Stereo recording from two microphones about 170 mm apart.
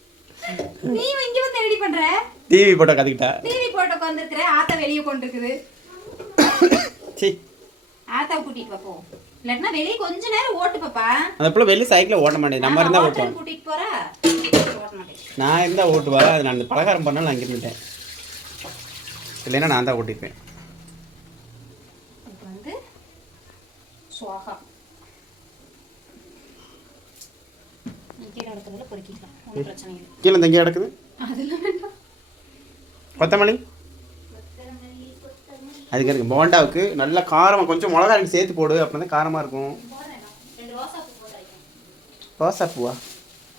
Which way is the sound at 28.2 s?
5° right (ahead or behind).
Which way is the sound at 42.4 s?
Centre (ahead or behind).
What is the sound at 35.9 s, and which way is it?
Speech, 30° right (ahead or behind).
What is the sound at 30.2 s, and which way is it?
Speech, 20° right (ahead or behind).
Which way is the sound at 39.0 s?
Centre (ahead or behind).